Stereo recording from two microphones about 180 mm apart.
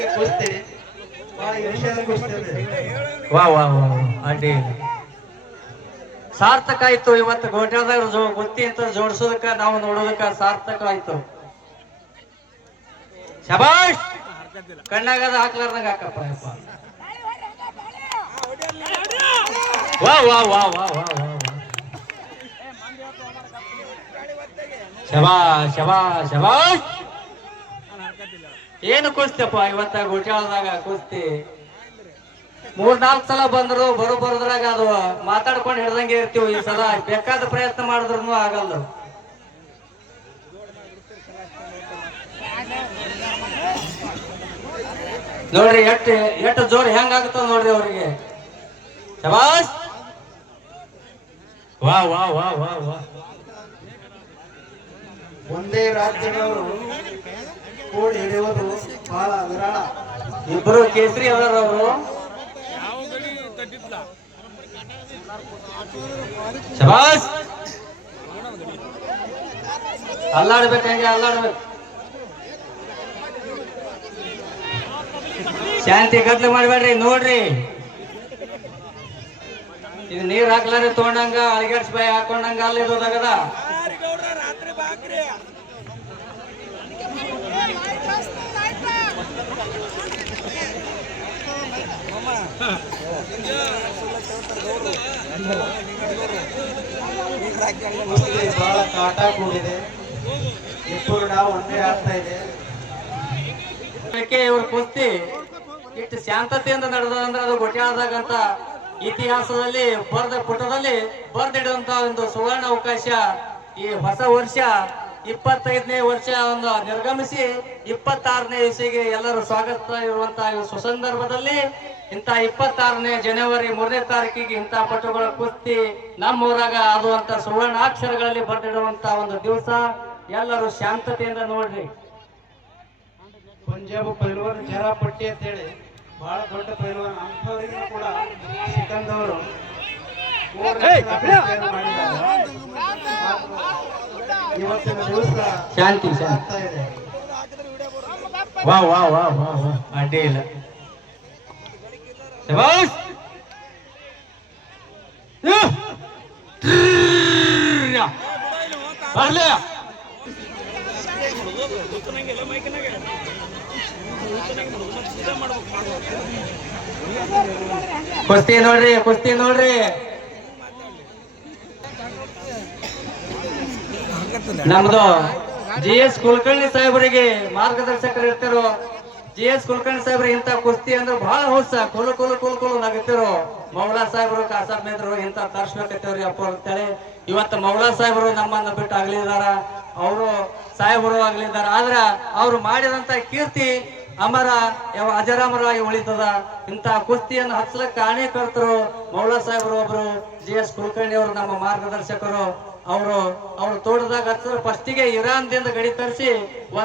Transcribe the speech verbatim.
వస్తే ವಾ ವಾ ವಾ ಅಡ್ಡಿ ಸಾರ್ಥಕ ಆಯ್ತು. ಇವತ್ತು ಗೋಟ್ಯಾದಾಗ ಗುತ್ತಿ ಅಂತ ಜೋಡಿಸೋದಕ್ಕ ನಾವು ನೋಡೋದಕ್ಕ ಸಾರ್ಥಕ ಆಯ್ತು. ಶಬಾಷ್ ಕಣ್ಣಾಗದ ಹಾಕ್ಲಾರ್ದಂಗ ಹಾಕಪ್ಪ. ವಾ ವಾ ವಾ ವಾ ವಾ ಶಬಾಷ್ ಶಬಾಷ್ ಶಬಾಷ್. ಏನು ಕುಸ್ತಿಯಪ್ಪ ಇವತ್ತ ಗೋಟ್ಯಾಳದಾಗ ಕುಸ್ತಿ. ಮೂರ್ನಾಲ್ಕು ಸಲ ಬಂದ್ರು ಬರು ಬರೋದ್ರಾಗ ಅದು ಮಾತಾಡ್ಕೊಂಡು ಹಿಡ್ದಂಗೆ ಇರ್ತೀವಿ. ಈ ಸಲ ಬೇಕಾದ ಪ್ರಯತ್ನ ಮಾಡಿದ್ರು ಆಗಲ್ಲ. ನೋಡ್ರಿ ಎಟ್ಟು ಎಷ್ಟು ಜೋರ್ ಹೆಂಗಾಗುತ್ತ ನೋಡ್ರಿ ಅವ್ರಿಗೆ. ಶಬಾಷ್ ವಾ ವಾ ವಾ ವಾ ವಾ. ಒಂದೇ ರಾಜ್ಯದವರು ಕೋಡ್ ಹಿಡಿಯೋದು ಬಹಳ ವಿರಳ. ಇಬ್ರು ಕೇಸರಿ ಅವರವರು. ಶಬಾಷ್ ಅಲ್ಲಾಡ್ಬೇಕಂಗೆ ಅಲ್ಲಾಡ್ಬೇಕು. ಶಾಂತಿ ಗದ್ಲು ಮಾಡ್ಬೇಡ್ರಿ. ನೋಡ್ರಿ ಇದು ನೀರ್ ಹಾಕ್ಲಾರ ತಗೊಂಡಂಗ ಅಳಿಗಡ್ಸ್ ಬಾಯಿ ಹಾಕೊಂಡಂಗ ಅಲ್ಲಿ ಇರೋದಾಗದ. ಬಹಳ ಕಾಟ ಕೂಡಿದೆ. ಇಬ್ಬರು ನಾವು ಒಂದೇ ಆಗ್ತಾ ಇದೆ. ಇವ್ರ ಕುಸ್ತಿ ಇಟ್ಟು ಶಾಂತತೆಯಿಂದ ನಡೆದ ಅಂದ್ರೆ ಅದು ಗೋಟ್ಯಾಳದಾಗಂತ ಇತಿಹಾಸದಲ್ಲಿ ಬರ್ದ ಪುಟದಲ್ಲಿ ಬರ್ದಿಡುವಂತ ಒಂದು ಸುವರ್ಣ ಅವಕಾಶ. ಈ ಹೊಸ ವರ್ಷ ಇಪ್ಪತ್ತೈದನೇ ವರ್ಷ ಒಂದು ನಿರ್ಗಮಿಸಿ ಇಪ್ಪತ್ತಾರನೇ ಇಸವಿಗೆ ಎಲ್ಲರೂ ಸ್ವಾಗತ ಇರುವಂತಹ ಸುಸಂದರ್ಭದಲ್ಲಿ ಇಂತ ಇಪ್ಪತ್ತಾರನೇ ಜನವರಿ ಮೂರನೇ ತಾರೀಕಿಗೆ ಇಂತ ಪಟುಗಳ ಕುಸ್ತಿ ನಮ್ಮೂರಾಗ ಆಗುವಂತ ಸುವರ್ಣ ಅಕ್ಷರಗಳಲ್ಲಿ ಬರ್ದಿಡುವಂತ ಒಂದು ದಿವಸ. ಎಲ್ಲರೂ ಶಾಂತತೆಯಿಂದ ನೋಡ್ರಿ. ಪಂಜಾಬ್ ಪೈಲ್ವಾನ್ ಜರಾಪಟ್ಟಿ ಅಂತ ಹೇಳಿ ಬಹಳ ದೊಡ್ಡ ಪೈಲ್ವಾನ್. ಅಂಥವರಿಗೂ ಕೂಡ ಸಿಕ್ಕಂದವರು ಇವತ್ತಿನ ದಿವಸ ಶಾಂತಿ ಆಗ್ತಾ ಇದೆ. ವಾ ವಾ ವಾ ವಾ ವಾ ಅಡ್ಡಿ ಇಲ್ಲ. ಕುಸ್ತಿ ನೋಡ್ರಿ ಕುಸ್ತಿ ನೋಡ್ರಿ. ನಮ್ದು ಜಿ ಎಸ್ ಕುಲಕರ್ಣಿ ಸಾಹೇಬರಿಗೆ ಮಾರ್ಗದರ್ಶಕರು ಇರ್ತಾರೋ. ಜಿ ಎಸ್ ಕುಲಕರ್ಣಿ ಸಾಹೇಬ್ರು ಇಂತ ಕುಸ್ತಿ ಅಂದ್ರೆ ಬಹಳ ಹೊಸ ಕುಲು ಕುಲು ಕುಲು ಕುಲು ನಗತಿರೋ. ಮೌಲಾ ಸಾಹೇಬರು ಕಾಸಾಬ್ ಮೇದ್ರು ಇಂತ ತರ್ಸ್ಬೇಕತ್ತೇವ್ರಿ ಅಪ್ಪ ಅಂತೇಳಿ ಇವತ್ತು ಮೌಲಾ ಸಾಹೇಬರು ನಮ್ಮನ್ನ ಬಿಟ್ಟು ಆಗ್ಲಿದಾರ. ಅವರು ಸಾಹೇಬರು ಆಗ್ಲಿದಾರ. ಆದ್ರ ಅವ್ರು ಮಾಡಿದಂತ ಕೀರ್ತಿ ಅಮರ ಯಾವ ಅಜರಾಮರವಾಗಿ ಉಳಿತದ. ಇಂತ ಕುಸ್ತಿಯನ್ನು ಹಚ್ಚಲಕ್ಕೆ ಕಾರಣೀಕರ್ತರು ಮೌಲಾ ಸಾಹೇಬರು ಒಬ್ರು. ಜಿ ಎಸ್ ಕುಲಕರ್ಣಿ ಅವರು ನಮ್ಮ ಮಾರ್ಗದರ್ಶಕರು. ಅವರು ಅವ್ರು ತೋಟದಾಗ ಹಚ್ಚ ಫಸ್ಟಿಗೆ ಇರಾನ್ದಿಂದ ಗಡಿ ತರಿಸಿ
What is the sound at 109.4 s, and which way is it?
A man's voice, 30° left (ahead or behind).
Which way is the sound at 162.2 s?
30° right (ahead or behind).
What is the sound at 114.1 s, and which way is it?
Speech, 5° left (ahead or behind).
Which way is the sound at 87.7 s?
60° left (ahead or behind).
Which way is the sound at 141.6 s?
45° left (ahead or behind).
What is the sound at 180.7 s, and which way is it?
Speech, 60° left (ahead or behind).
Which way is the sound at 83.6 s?
45° right (ahead or behind).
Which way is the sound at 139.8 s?
50° right (ahead or behind).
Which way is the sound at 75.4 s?
55° left (ahead or behind).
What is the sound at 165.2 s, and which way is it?
Speech, 35° right (ahead or behind).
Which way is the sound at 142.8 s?
45° left (ahead or behind).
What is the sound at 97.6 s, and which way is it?
Speech, 45° right (ahead or behind).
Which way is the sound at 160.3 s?
60° left (ahead or behind).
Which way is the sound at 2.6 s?
45° right (ahead or behind).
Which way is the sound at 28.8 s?
25° left (ahead or behind).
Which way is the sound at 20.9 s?
60° left (ahead or behind).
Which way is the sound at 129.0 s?
10° left (ahead or behind).